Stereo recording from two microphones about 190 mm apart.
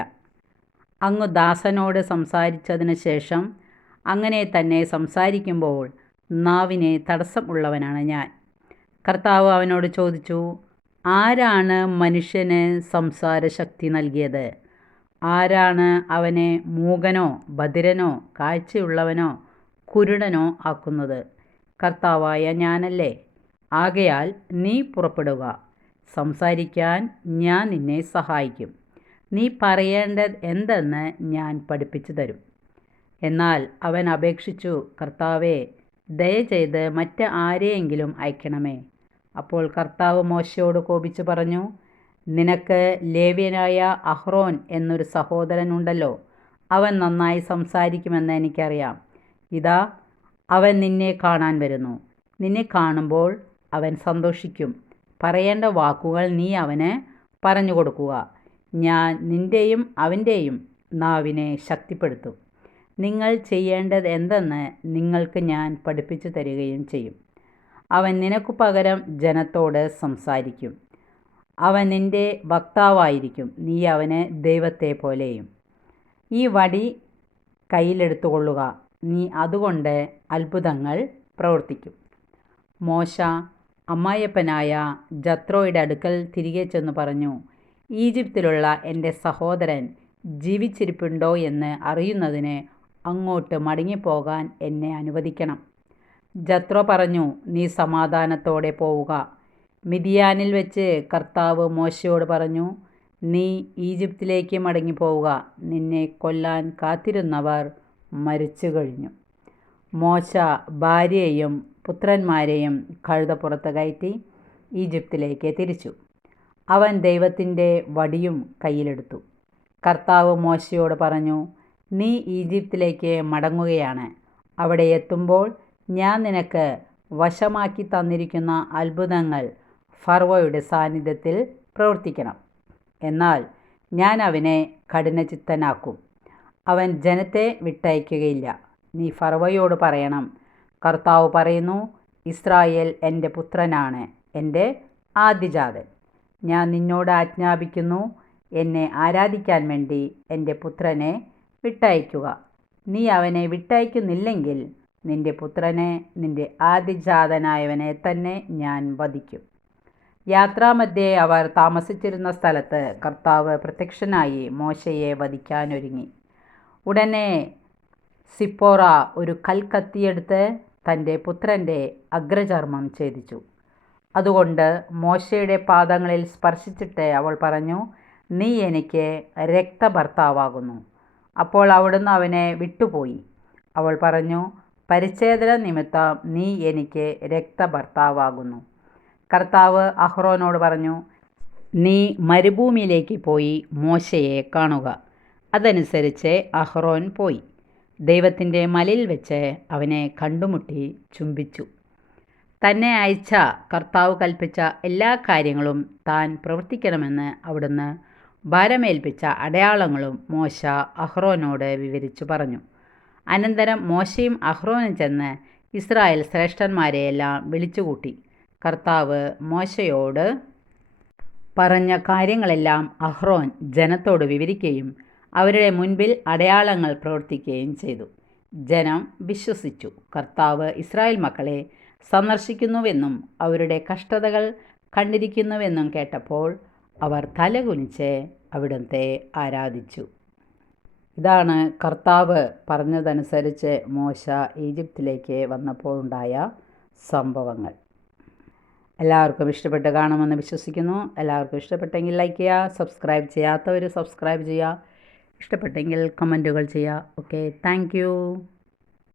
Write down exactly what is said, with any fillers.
അങ്ങ് ദാസനോട് സംസാരിച്ചതിന് ശേഷം അങ്ങനെ തന്നെ സംസാരിക്കുമ്പോൾ നാവിനെ തടസ്സം ഉള്ളവനാണ് ഞാൻ. കർത്താവ് അവനോട് ചോദിച്ചു, ആരാണ് മനുഷ്യന് സംസാരശക്തി നൽകിയത്? ആരാണ് അവനെ മൂകനോ ബധിരനോ കാഴ്ചയുള്ളവനോ കുരുടനോ ആക്കുന്നത്? കർത്താവായ ഞാനല്ലേ? ആകയാൽ നീ പുറപ്പെടുക, സംസാരിക്കാൻ ഞാൻ നിന്നെ സഹായിക്കും. നീ പറയേണ്ടത് എന്തെന്ന് ഞാൻ പഠിപ്പിച്ചു തരും. എന്നാൽ അവൻ അപേക്ഷിച്ചു, കർത്താവേ, ദയചെയ്ത് മറ്റ് ആരെയെങ്കിലും അയക്കണമേ. അപ്പോൾ കർത്താവ് മോശയോട് കോപിച്ചു പറഞ്ഞു, നിനക്ക് ലേവ്യനായ അഹ്റോൻ എന്നൊരു സഹോദരനുണ്ടല്ലോ. അവൻ നന്നായി സംസാരിക്കുമെന്ന് എനിക്കറിയാം. ഇതാ, അവൻ നിന്നെ കാണാൻ വരുന്നു. നിന്നെ കാണുമ്പോൾ അവൻ സന്തോഷിക്കും. പറയേണ്ട വാക്കുകൾ നീ അവന് പറഞ്ഞു കൊടുക്കുക. ഞാൻ നിൻ്റെയും അവൻ്റെയും നാവിനെ ശക്തിപ്പെടുത്തും. നിങ്ങൾ ചെയ്യേണ്ടത് എന്തെന്ന് നിങ്ങൾക്ക് ഞാൻ പഠിപ്പിച്ചു തരികയും ചെയ്യും. അവൻ നിനക്കു പകരം ജനത്തോട് സംസാരിക്കും. അവൻ നിൻ്റെ വക്താവായിരിക്കും. നീ അവന് ദൈവത്തെ പോലെയും. ഈ വടി കയ്യിലെടുത്തുകൊള്ളുക. നീ അതുകൊണ്ട് അത്ഭുതങ്ങൾ പ്രവർത്തിക്കും. മോശ അമ്മായപ്പനായ ജത്രോയുടെ അടുക്കൽ തിരികെ ചെന്ന് പറഞ്ഞു, ഈജിപ്തിലുള്ള എൻ്റെ സഹോദരൻ ജീവിച്ചിരിപ്പുണ്ടോ എന്ന് അറിയുന്നതിന് അങ്ങോട്ട് മടങ്ങിപ്പോകാൻ എന്നെ അനുവദിക്കണം. ജത്രോ പറഞ്ഞു, നീ സമാധാനത്തോടെ പോവുക. മിദിയാനിൽ വെച്ച് കർത്താവ് മോശയോട് പറഞ്ഞു, നീ ഈജിപ്തിലേക്ക് മടങ്ങിപ്പോവുക. നിന്നെ കൊല്ലാൻ കാത്തിരുന്നവർ മരിച്ചു കഴിഞ്ഞു. മോശ ഭാര്യയെയും പുത്രന്മാരെയും കഴുതപ്പുറത്ത് കയറ്റി ഈജിപ്തിലേക്ക് തിരിച്ചു. അവൻ ദൈവത്തിൻ്റെ വടിയും കയ്യിലെടുത്തു. കർത്താവ് മോശയോട് പറഞ്ഞു, നീ ഈജിപ്തിലേക്ക് മടങ്ങുകയാണ്. അവിടെ എത്തുമ്പോൾ ഞാൻ നിനക്ക് വശമാക്കി തന്നിരിക്കുന്ന അത്ഭുതങ്ങൾ ഫറവോയുടെ സാന്നിധ്യത്തിൽ പ്രവർത്തിക്കണം. എന്നാൽ ഞാൻ അവനെ കഠിനചിത്തനാക്കും. അവൻ ജനത്തെ വിട്ടയക്കുകയില്ല. നീ ഫറവോയോട് പറയണം, കർത്താവ് പറയുന്നു, ഇസ്രായേൽ എൻ്റെ പുത്രനാണ്, എൻ്റെ ആദ്യജാതൻ. ഞാൻ നിന്നോട് ആജ്ഞാപിക്കുന്നു, എന്നെ ആരാധിക്കാൻ വേണ്ടി എൻ്റെ പുത്രനെ വിട്ടയക്കുക. നീ അവനെ വിട്ടയക്കുന്നില്ലെങ്കിൽ നിൻ്റെ പുത്രനെ, നിൻ്റെ ആദ്യജാതനായവനെ തന്നെ ഞാൻ വധിക്കും. യാത്രാമധ്യേ അവർ താമസിച്ചിരുന്ന സ്ഥലത്ത് കർത്താവ് പ്രത്യക്ഷനായി മോശയെ വധിക്കാനൊരുങ്ങി. ഉടനെ സിപ്പോറ ഒരു കൽക്കത്തിയെടുത്ത് തൻ്റെ പുത്രൻ്റെ അഗ്രചർമ്മം ഛേദിച്ചു. അതുകൊണ്ട് മോശയുടെ പാദങ്ങളിൽ സ്പർശിച്ചിട്ട് അവൾ പറഞ്ഞു, നീ എനിക്ക് രക്തഭർത്താവാകുന്നു. അപ്പോൾ അവിടുന്ന് അവനെ വിട്ടുപോയി. അവൾ പറഞ്ഞു, പരിച്ഛേദന നിമിത്തം നീ എനിക്ക് രക്തഭർത്താവാകുന്നു. കർത്താവ് അഹ്റോനോട് പറഞ്ഞു, നീ മരുഭൂമിയിലേക്ക് പോയി മോശയെ കാണുക. അതനുസരിച്ച് അഹ്റോൻ പോയി ദൈവത്തിൻ്റെ മലയിൽ വെച്ച് അവനെ കണ്ടുമുട്ടി ചുംബിച്ചു. തന്നെ അയച്ച കർത്താവ് കൽപ്പിച്ച എല്ലാ കാര്യങ്ങളും താൻ പ്രവർത്തിക്കണമെന്ന് അവിടുന്ന് ഭാരമേൽപ്പിച്ച അടയാളങ്ങളും മോശ അഹ്റോനോട് വിവരിച്ചു പറഞ്ഞു. അനന്തരം മോശയും അഹ്റോനും ചെന്ന് ഇസ്രായേൽ ശ്രേഷ്ഠന്മാരെയെല്ലാം വിളിച്ചുകൂട്ടി. കർത്താവ് മോശയോട് പറഞ്ഞ കാര്യങ്ങളെല്ലാം അഹ്റോൻ ജനത്തോട് വിവരിക്കുകയും അവരുടെ മുൻപിൽ അടയാളങ്ങൾ പ്രവർത്തിക്കുകയും ചെയ്തു. ജനം വിശ്വസിച്ചു. കർത്താവ് ഇസ്രായേൽ മക്കളെ സന്ദർശിക്കുന്നുവെന്നും അവരുടെ കഷ്ടതകൾ കണ്ടിരിക്കുന്നുവെന്നും കേട്ടപ്പോൾ അവർ തലകുനിച്ച് അവിടുത്തെ ആരാധിച്ചു. ഇതാണ് കർത്താവ് പറഞ്ഞതനുസരിച്ച് മോശ ഈജിപ്തിലേക്ക് വന്നപ്പോഴുണ്ടായ സംഭവങ്ങൾ. എല്ലാവർക്കും ഇഷ്ടപ്പെട്ട് കാണുമെന്ന് വിശ്വസിക്കുന്നു. എല്ലാവർക്കും ഇഷ്ടപ്പെട്ടെങ്കിൽ ലൈക്ക് ചെയ്യുക, സബ്സ്ക്രൈബ് ചെയ്യാത്തവർ സബ്സ്ക്രൈബ് ചെയ്യുക, ഇഷ്ടപ്പെട്ടെങ്കിൽ കമൻറ്റുകൾ ചെയ്യുക. Okay, thank you.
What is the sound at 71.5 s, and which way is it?
Speech, 10° left (ahead or behind).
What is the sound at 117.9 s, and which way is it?
Speech, 10° right (ahead or behind).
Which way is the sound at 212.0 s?
Centre (ahead or behind).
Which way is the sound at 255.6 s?
15° left (ahead or behind).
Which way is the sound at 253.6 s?
5° right (ahead or behind).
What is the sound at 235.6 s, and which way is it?
Speech, 5° left (ahead or behind).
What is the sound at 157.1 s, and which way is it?
Speech, 5° left (ahead or behind).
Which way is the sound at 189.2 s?
10° left (ahead or behind).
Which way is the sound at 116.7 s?
10° right (ahead or behind).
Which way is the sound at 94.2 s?
Centre (ahead or behind).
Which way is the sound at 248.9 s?
10° left (ahead or behind).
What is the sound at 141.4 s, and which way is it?
A woman's voice, centre (ahead or behind).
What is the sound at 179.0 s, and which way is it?
A woman's voice, 10° left (ahead or behind).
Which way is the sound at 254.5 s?
5° left (ahead or behind).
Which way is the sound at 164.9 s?
10° left (ahead or behind).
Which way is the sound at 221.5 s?
15° left (ahead or behind).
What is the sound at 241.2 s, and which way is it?
Speech, 10° left (ahead or behind).